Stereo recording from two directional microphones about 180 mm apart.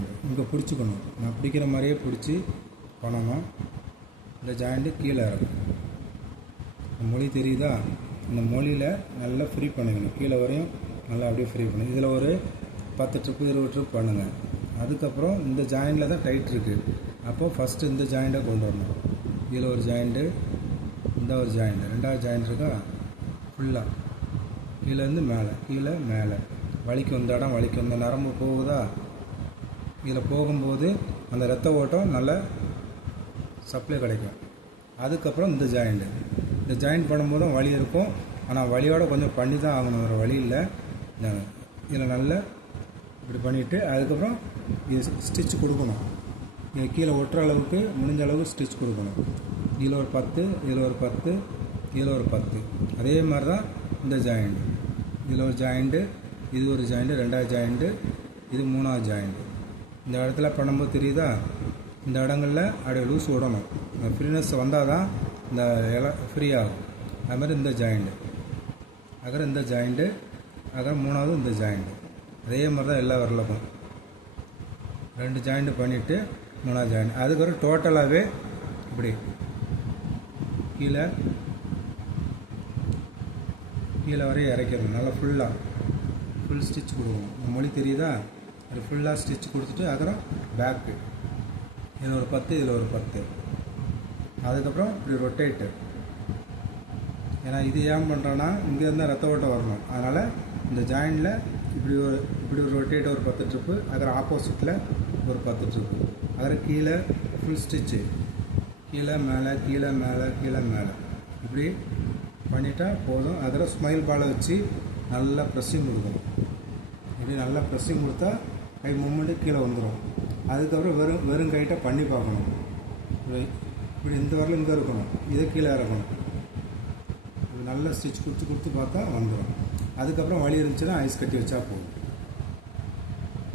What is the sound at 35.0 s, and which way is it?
A man's voice, 55° right (ahead or behind).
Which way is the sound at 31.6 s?
60° right (ahead or behind).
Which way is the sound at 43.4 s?
50° right (ahead or behind).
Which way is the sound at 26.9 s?
55° right (ahead or behind).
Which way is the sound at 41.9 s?
55° right (ahead or behind).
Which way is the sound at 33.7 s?
60° right (ahead or behind).